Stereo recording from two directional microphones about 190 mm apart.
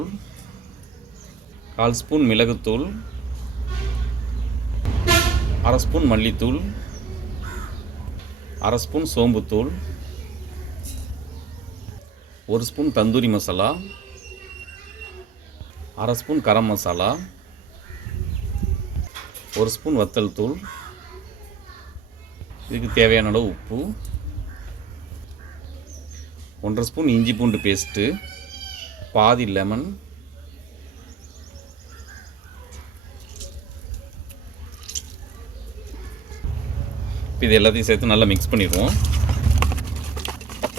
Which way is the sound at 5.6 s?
50° right (ahead or behind).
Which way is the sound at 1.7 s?
45° right (ahead or behind).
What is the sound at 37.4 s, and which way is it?
Speech, 50° right (ahead or behind).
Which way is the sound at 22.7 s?
50° right (ahead or behind).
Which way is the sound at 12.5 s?
50° right (ahead or behind).